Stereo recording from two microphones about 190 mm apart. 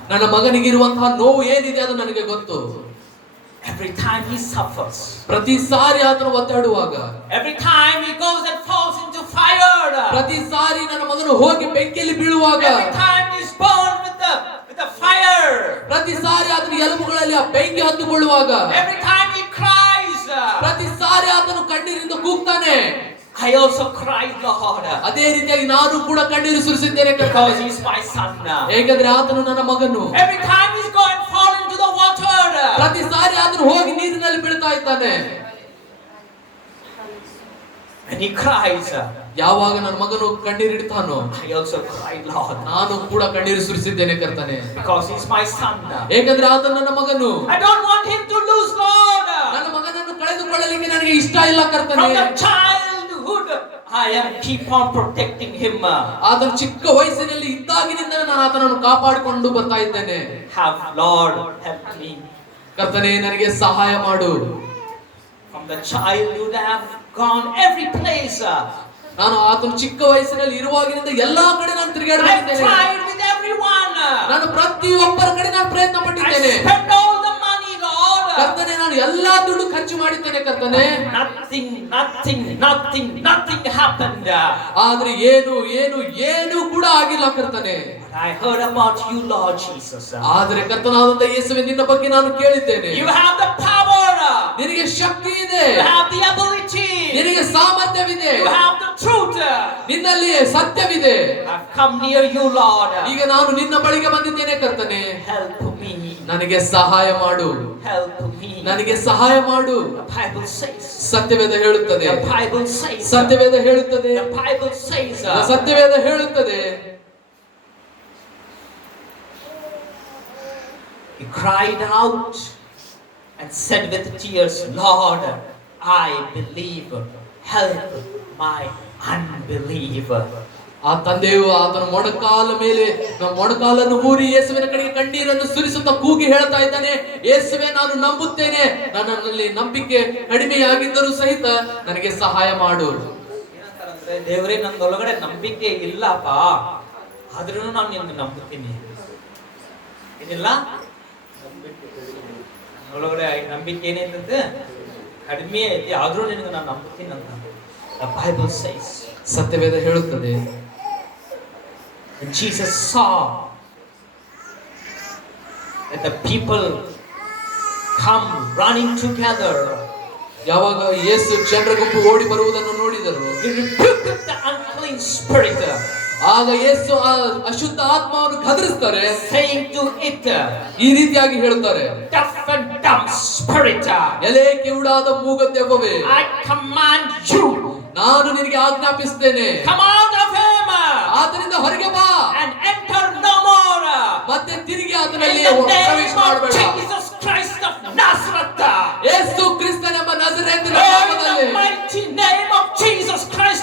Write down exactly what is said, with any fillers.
ನನ್ನ ಮಗನಿಗಿರುವಂತಹ ನೋವು ಏನಿದೆ ಅದು ನನಗೆ ಗೊತ್ತು. Every time he suffers, ಪ್ರತಿ ಸಾರಿ ಆತನು ಒದ್ದಾಡುವಾಗ, every time he goes and falls into fire, ಪ್ರತಿ ಸಾರಿ ನನ್ನ ಮಗನು ಹೋಗಿ ಬೆಂಕಿಯಲ್ಲಿ ಬೀಳುವಾಗ, every time he is burned with the with the fire, ಪ್ರತಿ ಸಾರಿ ಆತನ ಎಲುಬುಗಳಲ್ಲಿ ಆ ಬೆಂಕಿ ಹತ್ತಿಕೊಳ್ಳುವಾಗ, every time he cries, ಪ್ರತಿ ಸಾರಿ ಆತನು ಕಣ್ಣೀರಿಂದ ಕೂಗ್ತಾನೆ. I also cried, Lord. ಅದೇ ರೀತಿಯಾಗಿ ನಾನು ಕೂಡ ಕಣ್ಣೀರು ಸುರಿಸಿದ್ದೇನೆ, because he is my son. ಏಕೆಂದರೆ ಆತನು ನನ್ನ ಮಗನು. Every time he is going fall into the water, ಪ್ರತಿ ಸಾರಿ ಆತನು ಹೋಗಿ ನೀರಿನಲ್ಲಿ ಬೀಳ್ತಾ ಇದ್ದಾನೆ. And he cries, ಯಾವಾಗ ನನ್ನ ಮಗನು ಕಣ್ಣೀರು ಇಡ್ತಾನೋ, I also cried, Lord. ನಾನು ಕೂಡ ಕಣ್ಣೀರು ಸುರಿಸಿದ್ದೇನೆ ಕರ್ತನೇ, because he is my son. ಏಕೆಂದರೆ ಆತನು ನನ್ನ ಮಗನು. I don't want him to lose, Lord. ನನ್ನ ಮಗನನ್ನು ಕಳೆದುಕೊಳ್ಳಲಿಕ್ಕೆ ನನಗೆ ಇಷ್ಟ ಇಲ್ಲ ಕರ್ತನೇ. From the child I am keep on protecting him. ಆತನ ಚಿಕ್ಕ ವಯಸ್ಸಿನಲ್ಲಿ ಇದ್ದಾಗಿನಿಂದ ನಾನು ಆತನನ್ನು ಕಾಪಾಡಿಕೊಂಡು ಬರ್ತಾ ಇದ್ದೇನೆ. Have Lord help me. ಕರ್ತನೇ ನನಗೆ ಸಹಾಯ ಮಾಡು. From the childhood I have gone every place. ನಾನು ಆತನ ಚಿಕ್ಕ ವಯಸ್ಸಿನಲ್ಲಿ ಇರುವಾಗಿನಿಂದ ಎಲ್ಲಾ ಕಡೆ ನಾನು ತಿರುಗಾಡಿದ್ದೇನೆ. I tried with everyone. ನಾನು ಪ್ರತಿಯೊಬ್ಬರ ಕಡೆ ನಾನು ಪ್ರಯತ್ನ ಪಟ್ಟಿದ್ದೇನೆ. I spent all the money, Lord. ಕರ್ತನೇ ನಾನು ಎಲ್ಲಾ ದುಡ್ಡು ಖರ್ಚು ಮಾಡಿದ್ದೇನೆ ಕರ್ತನೇ. Nothing, nothing, nothing, nothing happened. ಆದ್ರೆ ಏನು ಏನು ಏನು ಕೂಡ ಆಗಿಲ್ಲ ಕರ್ತನೇ. I heard about you, Lord Jesus. ಆದ್ರೆ ಕರ್ತನಾದಂತ ಯೇಸುವೇ ನಿನ್ನ ಬಗ್ಗೆ ನಾನು ಕೇಳಿದ್ದೇನೆ. You have the power. ನಿನಗೆ ಶಕ್ತಿ ಇದೆ. You have the ability. ನಿನಗೆ ಸಾಮರ್ಥ್ಯವಿದೆ. You have the truth. ನಿನ್ನಲ್ಲಿ ಸತ್ಯವಿದೆ. I've come near you, Lord. ಈಗ ನಾನು ನಿನ್ನ ಬಳಿಗೆ ಬಂದಿದ್ದೇನೆ ಕರ್ತನೇ. Help me. ನನಗೆ ಸಹಾಯ ಮಾಡು. Help me. ನನಗೆ ಸಹಾಯ ಮಾಡು. The Bible says. ಸತ್ಯವೇದ ಹೇಳುತ್ತದೆ. The Bible says. ಸತ್ಯವೇದ ಹೇಳುತ್ತದೆ. The Bible says. ಸತ್ಯವೇದ ಹೇಳುತ್ತದೆ. He cried out and said with tears, Lord, I believe. Help my unbelief. ಆ ತಂದೆಯು ಆತನ ಮೊಣಕಾಲ ಮೇಲೆ ಮೊಣಕಾಲನ್ನು ಊರಿ ಯೇಸುವಿನ ಕಡೆಗೆ ಕಣ್ಣೀರನ್ನು ಸುರಿಸುತ್ತಾ ಕೂಗಿ ಹೇಳ್ತಾ ಇದ್ದಾನೆ, ಯೇಸುವೆ ನಾನು ನಂಬುತ್ತೇನೆ, ನನ್ನಲ್ಲಿ ನಂಬಿಕೆ ಕಡಿಮೆಯಾಗಿದ್ದರೂ ಸಹಿತ ನನಗೆ ಸಹಾಯ ಮಾಡು. ದೇವರೇ ನನ್ನೊಳಗಡೆ ನಂಬಿಕೆ ಇಲ್ಲಪ್ಪ, ಆದ್ರೂ ನಾನು ನಿನ್ನ ನಂಬುತ್ತೀನಿ. ಏನಿಲ್ಲ ನನ್ನೊಳಗಡೆ ನಂಬಿಕೆ ಏನಿರ್ತದೆ ಕಡಿಮೆ ಐತಿ, ಆದ್ರೂ ನಿನಗೆ ನಾನು ನಂಬುತ್ತೀನಿ ಅಂತ The Bible says. ಸತ್ಯವೇದ ಹೇಳುತ್ತದೆ. And Jesus saw that the people come running together. ಯಾವಾಗ ಯೇಸು ಜನರ ಗುಂಪು ಓಡಿ ಬರುವುದನ್ನು ನೋಡಿದರು, he rebuked the unclean spirit. ಆಗ ಯೇಸು ಆ ಅಶುದ್ಧ ಆತ್ಮವನ್ನು ಗದರಿಸ್ತಾರೆ, saying to it, ಈ ರೀತಿಯಾಗಿ ಹೇಳ್ತಾರೆ, deaf and dumb spirit, ಎಲೆ ಕಿವುಡಾದ ಮೂಗ ದೆವ್ವವೇ, I command you, ನಾನು ನಿನಗೆ ಆಜ್ಞಾಪಿಸುತ್ತೇನೆ, come out of him, ಆತನಿಂದ ಹೊರಗೆ ಬಾ, and enter no more, ಮತ್ತೆ ತಿರುಗಿ ಆತನಲ್ಲಿ ಪ್ರವೇಶ ಮಾಡಬೇಡ. Jesus Christ of Nazareth, ಯೇಸು ಕ್ರಿಸ್ತನೆಂಬ ನಜರೇತಿನ ನಾಮದಲ್ಲಿ, in the mighty name of Jesus Christ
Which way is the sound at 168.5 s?
30° left (ahead or behind).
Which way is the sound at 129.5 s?
30° left (ahead or behind).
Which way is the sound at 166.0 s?
30° left (ahead or behind).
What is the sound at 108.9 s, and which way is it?
A man's voice, 30° left (ahead or behind).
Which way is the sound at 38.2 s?
30° left (ahead or behind).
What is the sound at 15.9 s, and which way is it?
A man's voice, 30° left (ahead or behind).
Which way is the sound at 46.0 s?
30° left (ahead or behind).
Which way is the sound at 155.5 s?
30° left (ahead or behind).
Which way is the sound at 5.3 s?
30° left (ahead or behind).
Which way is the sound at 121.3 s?
30° left (ahead or behind).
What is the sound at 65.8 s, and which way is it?
A man's voice, 30° left (ahead or behind).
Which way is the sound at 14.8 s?
30° left (ahead or behind).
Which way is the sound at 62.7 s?
30° left (ahead or behind).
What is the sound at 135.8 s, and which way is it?
A man's voice, 30° left (ahead or behind).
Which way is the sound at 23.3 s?
30° left (ahead or behind).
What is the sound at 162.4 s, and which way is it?
Speech, 30° left (ahead or behind).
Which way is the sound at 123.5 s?
30° left (ahead or behind).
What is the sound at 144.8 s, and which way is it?
A man's voice, 30° left (ahead or behind).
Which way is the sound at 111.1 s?
30° left (ahead or behind).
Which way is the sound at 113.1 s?
30° left (ahead or behind).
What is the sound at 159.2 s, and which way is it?
Speech, 30° left (ahead or behind).